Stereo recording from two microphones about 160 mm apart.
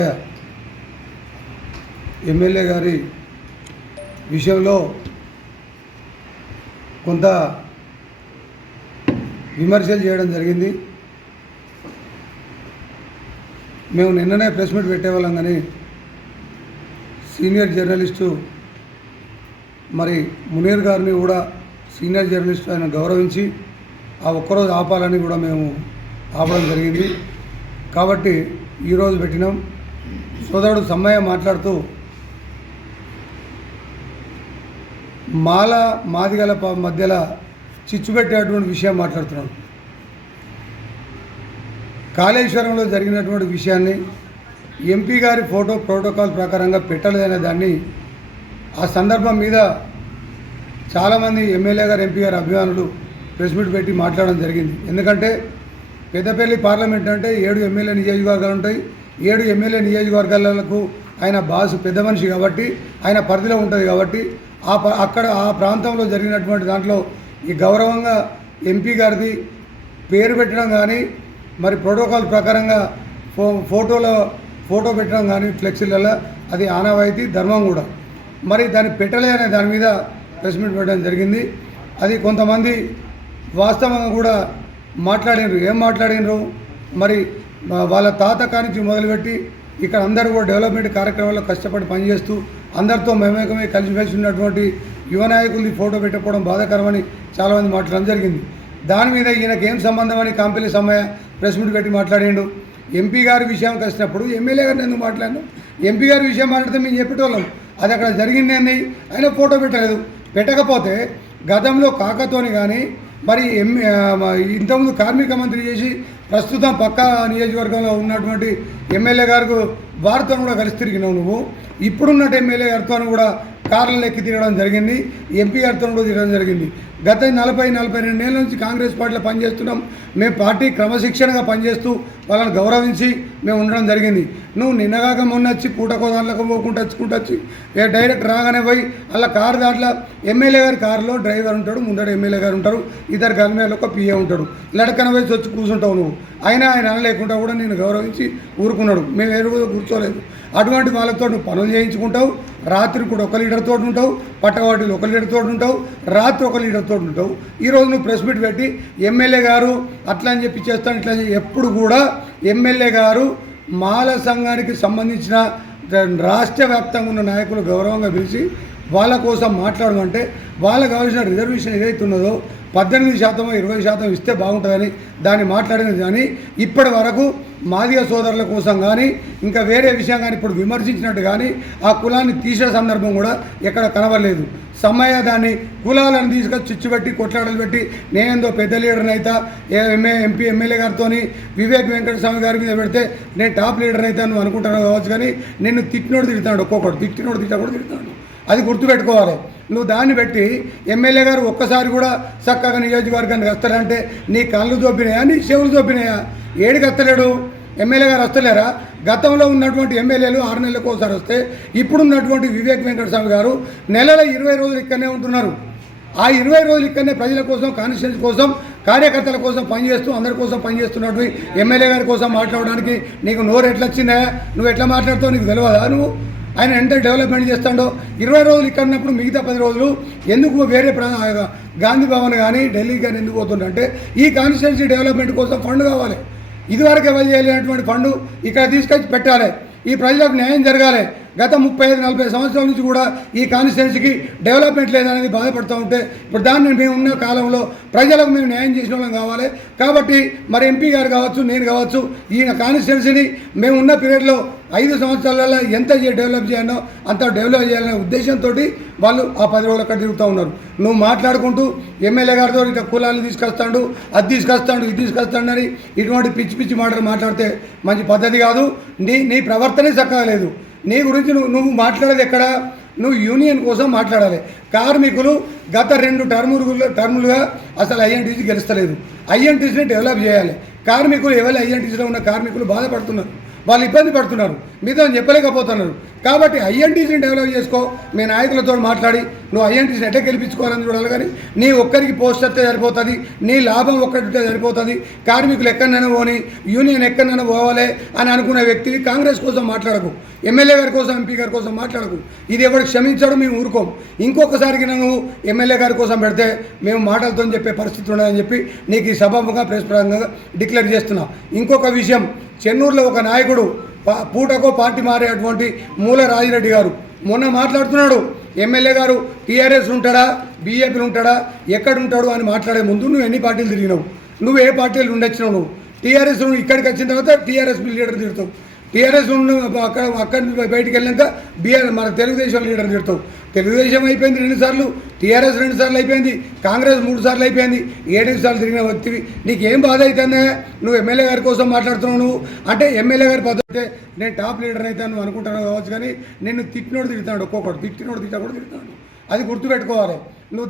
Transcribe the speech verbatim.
MLA గారి విషయంలో కొంత విమర్శలు చేయడం జరిగింది. మేము నిన్ననే ప్రెస్ మీట్ పెట్టేవాళ్ళం, కానీ సీనియర్ జర్నలిస్టు మరి మునీర్ గారిని కూడా సీనియర్ జర్నలిస్టు ఆయన గౌరవించి ఆ ఒక్కరోజు ఆపాలని కూడా మేము ఆపడం జరిగింది. కాబట్టి ఈరోజు పెట్టినాం. సోదరుడు సమ్మయ్య మాట్లాడుతూ మాల మాదిగల మధ్యలో చిచ్చు పెట్టేటువంటి విషయం మాట్లాడుతున్నాడు. కాళేశ్వరంలో జరిగినటువంటి విషయాన్ని ఎంపీ గారి ఫోటో ప్రోటోకాల్ ప్రకారంగా పెట్టలేదనే దాన్ని ఆ సందర్భం మీద చాలామంది ఎమ్మెల్యే గారు ఎంపీ గారు అభిమానులు ప్రెస్ మీట్ పెట్టి మాట్లాడడం జరిగింది. ఎందుకంటే పెద్దపల్లి పార్లమెంట్ అంటే ఏడు ఎమ్మెల్యే నియోజకవర్గాలు ఉంటాయి. ఏడు ఎమ్మెల్యే నియోజకవర్గాలకు ఆయన బాసు పెద్ద మనిషి కాబట్టి ఆయన పరిధిలో ఉంటుంది. కాబట్టి ఆ అక్కడ ఆ ప్రాంతంలో జరిగినటువంటి దాంట్లో ఈ గౌరవంగా ఎంపీ గారిది పేరు పెట్టడం కానీ మరి ప్రోటోకాల్ ప్రకారంగా ఫో ఫోటోలో ఫోటో పెట్టడం కానీ ఫ్లెక్సీలలో అది ఆనవాయితీ ధర్మం కూడా. మరి దాన్ని పెట్టలే అనే దాని మీద ప్రెస్ మీట్ పెట్టడం జరిగింది. అది కొంతమంది వాస్తవంగా కూడా మాట్లాడినరు. ఏం మాట్లాడినరు మరి వాళ్ళ తాత కానించి మొదలుపెట్టి ఇక్కడ అందరూ కూడా డెవలప్మెంట్ కార్యక్రమాల్లో కష్టపడి పనిచేస్తూ అందరితో మేమేకమే కలిసిమెలిసి ఉన్నటువంటి యువ నాయకుల్ని ఫోటో పెట్టకపోవడం బాధాకరమని చాలామంది మాట్లాడడం జరిగింది. దాని మీద ఈయనకు ఏం సంబంధం అని కాంపెల్లి సమ్మయ్య ప్రెస్ మీట్ పెట్టి మాట్లాడిండు. ఎంపీ గారి విషయం కలిసినప్పుడు ఎమ్మెల్యే గారిని ఎందుకు మాట్లాడినాం? ఎంపీ గారి విషయం మాట్లాడితే మేము చెప్పేటోళ్ళం. అది అక్కడ జరిగింది అని ఆయన ఫోటో పెట్టలేదు. పెట్టకపోతే గతంలో కాకతోని కానీ మరి ఎమ్ ఇంతకుముందు కార్మిక మంత్రి చేసి ప్రస్తుతం పక్క నియోజకవర్గంలో ఉన్నటువంటి ఎమ్మెల్యే గారికి వారితో కూడా కలిసి తిరిగినావు నువ్వు. ఇప్పుడున్నట్టు ఎమ్మెల్యే గారితో కూడా కార్లలో ఎక్కి తిరగడం జరిగింది. ఎంపీ గారితో కూడా తిరగడం జరిగింది. గత నలభై నలభై రెండేళ్ల నుంచి కాంగ్రెస్ పార్టీలో పనిచేస్తున్నాం. మేము పార్టీ క్రమశిక్షణగా పనిచేస్తూ వాళ్ళని గౌరవించి మేము ఉండడం జరిగింది. నువ్వు నిన్నగాక మొన్న వచ్చి పూటకోదాంట్లకు పోకుండా వచ్చుకుంటూ వచ్చి ఏ డైరెక్ట్ రాగానే పోయి అలా కారు దాంట్లో ఎమ్మెల్యే గారి కారులో డ్రైవర్ ఉంటాడు, ముందర ఎమ్మెల్యే గారు ఉంటారు, ఇద్దరు గన్మేలు ఒక పిఏ ఉంటాడు. లడకన వేసి వచ్చి కూర్చుంటావు నువ్వు. అయినా ఆయన అనలేకుండా కూడా నేను గౌరవించి ఊరుకున్నాడు. మేము ఏరు కూర్చోలేదు. అటువంటి వాళ్ళతో నువ్వు పనులు చేయించుకుంటావు. రాత్రి కూడా ఒక లీడర్తో ఉంటావు, పట్టవాటిలో ఒక లీడర్తో ఉంటావు, రాత్రి ఒక లీడర్తో ఉంటావు. ఈరోజు నువ్వు ప్రెస్ మీట్ పెట్టి ఎమ్మెల్యే గారు అట్లా అని చెప్పి చేస్తాను ఇట్లా ఎప్పుడు కూడా ఎమ్మెల్యే గారు మాల సంఘానికి సంబంధించిన రాష్ట్ర వ్యాప్తంగా ఉన్న నాయకులు గౌరవంగా పిలిచి వాళ్ళ కోసం మాట్లాడమంటే వాళ్ళకు కావాల్సిన రిజర్వేషన్ ఏదైతే ఉన్నదో పద్దెనిమిది శాతం ఇరవై శాతం ఇస్తే బాగుంటుందని దాన్ని మాట్లాడినది. కానీ ఇప్పటి వరకు మాదిగ సోదరుల కోసం కానీ ఇంకా వేరే విషయం కానీ ఇప్పుడు విమర్శించినట్టు కానీ ఆ కులాన్ని తీసే సందర్భం కూడా ఎక్కడ కనబడలేదు. సమ్మయ్య దాన్ని కులాలను తీసుకొచ్చి చిచ్చుబెట్టి కొట్లాడలు పెట్టి నేనేందో పెద్ద లీడర్ని అవుతా ఎంఏ ఎంపీ ఎమ్మెల్యే గారితో వివేక్ వెంకటస్వామి గారి మీద పెడితే నేను టాప్ లీడర్ అవుతా నువ్వు అనుకుంటాను కావచ్చు, కానీ నిన్ను తిట్టినోడు తిడతాడు, ఒక్కొక్కడు తిట్టినోడు తిట్ట కూడా తిడతాడు. అది గుర్తుపెట్టుకోవాలి. నువ్వు దాన్ని బట్టి ఎమ్మెల్యే గారు ఒక్కసారి కూడా చక్కగా నియోజకవర్గానికి వస్తాడంటే నీ కళ్ళు దొబ్బినాయా నీ చెవులు దొబ్బినాయా? ఏడికి వస్తలేడు ఎమ్మెల్యే గారు వస్తలేరా? గతంలో ఉన్నటువంటి ఎమ్మెల్యేలు ఆరు నెలలకు ఒకసారి వస్తే ఇప్పుడున్నటువంటి వివేక్ వెంకటస్వామి గారు నెలలో ఇరవై రోజులు ఇక్కడనే ఉంటున్నారు. ఆ ఇరవై రోజులు ఇక్కడనే ప్రజల కోసం కాన్స్టిట్యూన్సీ కోసం కార్యకర్తల కోసం పనిచేస్తూ అందరి కోసం పనిచేస్తున్నట్టు ఎమ్మెల్యే గారి కోసం మాట్లాడడానికి నీకు నోరు ఎట్లా వచ్చిందా? నువ్వు ఎట్లా మాట్లాడుతావు నీకు తెలియదా? నువ్వు ఆయన ఎంత డెవలప్మెంట్ చేస్తాడో ఇరవై రోజులు ఇక్కడ ఉన్నప్పుడు మిగతా పది రోజులు ఎందుకు వేరే గాంధీ భవన్ కానీ ఢిల్లీ కానీ ఎందుకు పోతుందంటే ఈ కాన్స్టిట్యూన్సీ డెవలప్మెంట్ కోసం ఫండ్ కావాలి. ఇదివరకు ఎవరు చేయలేనటువంటి ఫండ్ ఇక్కడ తీసుకొచ్చి పెట్టాలి. ఈ ప్రజలకు న్యాయం జరగాలి. గత ముప్పై ఐదు నలభై సంవత్సరాల నుంచి కూడా ఈ కాన్స్టిట్యున్సీకి డెవలప్మెంట్ లేదనేది బాధపడుతూ ఉంటే ఇప్పుడు దాన్ని మేము ఉన్న కాలంలో ప్రజలకు మేము న్యాయం చేసిన వాళ్ళం కావాలి. కాబట్టి మరి ఎంపీ గారు కావచ్చు నేను కావచ్చు ఈయన కాన్స్టిట్యున్సీని మేము ఉన్న పీరియడ్లో ఐదు సంవత్సరాలలో ఎంత డెవలప్ చేయాలో అంత డెవలప్ చేయాలనే ఉద్దేశంతో వాళ్ళు ఆ పది రోజులు అక్కడ తిరుగుతూ ఉన్నారు. నువ్వు మాట్లాడుకుంటూ ఎమ్మెల్యే గారితో ఇట్లా కులాలను తీసుకొస్తాడు అది తీసుకొస్తాడు ఇది తీసుకొస్తాడు అని ఇటువంటి పిచ్చి పిచ్చి మాటలు మాట్లాడితే మంచి పద్ధతి కాదు. నీ నీ ప్రవర్తనే చక్కగా లేదు. నీ గురించి నువ్వు నువ్వు మాట్లాడేది ఎక్కడ? నువ్వు యూనియన్ కోసం మాట్లాడాలి. కార్మికులు గత రెండు టర్ములు టర్ములుగా అసలు ఐఎన్టీసీ గెలుస్తలేదు. ఐఎన్టీసీని డెవలప్ చేయాలి. కార్మికులు ఎవరు ఐఎన్టీసీలో ఉన్న కార్మికులు బాధపడుతున్నారు, వాళ్ళు ఇబ్బంది పడుతున్నారు, మీతో చెప్పలేకపోతున్నారు. కాబట్టి ఐఎన్టీసీని డెవలప్ చేసుకో. మీ నాయకులతో మాట్లాడి నువ్వు ఐఎన్టీసీని ఎట్లా గెలిపించుకోవాలని చూడాలి. కానీ నీ ఒక్కరికి పోస్ట్ వస్తే సరిపోతుంది, నీ లాభం ఒక్కటి సరిపోతుంది. కార్మికులు ఎక్కడైనా పోని యూనియన్ ఎక్కడైనా పోవాలి అని అనుకునే వ్యక్తివి కాంగ్రెస్ కోసం మాట్లాడకు, ఎమ్మెల్యే గారి కోసం ఎంపీ గారి కోసం మాట్లాడకు. ఇది ఎవరు క్షమించడం మేము ఊరుకోం. ఇంకొకసారికి నువ్వు ఎమ్మెల్యే గారి కోసం పెడితే మేము మాటలతో చెప్పే పరిస్థితి ఉండదని చెప్పి నీకు ఈ సభముగా ప్రెస్ పరంగా డిక్లేర్ చేస్తున్నాం. ఇంకొక విషయం, చెన్నూరులో ఒక నాయకుడు పూటకో పార్టీ మారేటువంటి మూల రాజిరెడ్డి గారు మొన్న మాట్లాడుతున్నాడు. ఎమ్మెల్యే గారు టీఆర్ఎస్ ఉంటాడా బీజేపీలు ఉంటాడా ఎక్కడుంటాడు అని మాట్లాడే ముందు నువ్వు ఎన్ని పార్టీలు తిరిగినావు, నువ్వు ఏ పార్టీలు ఉండొచ్చినావు? నువ్వు టీఆర్ఎస్ ఇక్కడికి వచ్చిన తర్వాత టీఆర్ఎస్ లీడర్ తిడతావు, టీఆర్ఎస్ అక్కడ అక్కడి బయటికి వెళ్ళాక బీఆర్ మన తెలుగుదేశం లీడర్ తిడతావు. తెలుగుదేశం అయిపోయింది రెండు సార్లు, టీఆర్ఎస్ రెండు సార్లు అయిపోయింది, కాంగ్రెస్ మూడు సార్లు అయిపోయింది, ఏడెనిమిది సార్లు తిరిగిన వ్యక్తివి. నీకేం బాధ అవుతుందే? నువ్వు ఎమ్మెల్యే గారి కోసం మాట్లాడుతున్నావు. నువ్వు అంటే ఎమ్మెల్యే గారి పద్ధతి నేను టాప్ లీడర్ అవుతాను నువ్వు అనుకుంటున్నావు కావచ్చు, కానీ నిన్ను తిట్టినోడు తిడతాడు, ఒక్కొక్కడు తిట్టినోడు తిట్ట కూడా తిడతాడు. అది గుర్తుపెట్టుకోవాలి. నువ్వు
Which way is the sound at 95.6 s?
10° left (ahead or behind).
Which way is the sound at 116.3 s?
10° left (ahead or behind).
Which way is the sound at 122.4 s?
40° left (ahead or behind).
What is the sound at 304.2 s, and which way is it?
A man's voice, 10° left (ahead or behind).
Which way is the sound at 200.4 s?
40° left (ahead or behind).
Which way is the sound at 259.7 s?
10° left (ahead or behind).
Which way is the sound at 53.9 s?
10° left (ahead or behind).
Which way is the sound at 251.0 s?
10° left (ahead or behind).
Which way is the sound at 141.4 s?
10° left (ahead or behind).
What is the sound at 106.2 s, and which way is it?
A man's voice, 40° left (ahead or behind).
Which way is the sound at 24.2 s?
10° left (ahead or behind).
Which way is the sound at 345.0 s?
10° left (ahead or behind).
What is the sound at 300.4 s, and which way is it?
A man's voice, 10° left (ahead or behind).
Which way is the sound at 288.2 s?
5° left (ahead or behind).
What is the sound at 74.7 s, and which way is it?
Speech, 15° left (ahead or behind).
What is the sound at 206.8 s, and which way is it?
Speech, 10° left (ahead or behind).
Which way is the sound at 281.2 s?
10° left (ahead or behind).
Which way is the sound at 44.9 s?
15° left (ahead or behind).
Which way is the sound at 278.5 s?
10° left (ahead or behind).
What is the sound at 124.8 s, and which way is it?
Speech, 35° left (ahead or behind).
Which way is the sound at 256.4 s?
35° left (ahead or behind).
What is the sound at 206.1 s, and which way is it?
A man's voice, 35° left (ahead or behind).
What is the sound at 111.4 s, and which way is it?
A man's voice, 10° left (ahead or behind).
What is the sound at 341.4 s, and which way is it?
A man's voice, 35° left (ahead or behind).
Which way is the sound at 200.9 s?
10° left (ahead or behind).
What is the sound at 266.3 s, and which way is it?
A man's voice, 40° left (ahead or behind).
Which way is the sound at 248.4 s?
35° left (ahead or behind).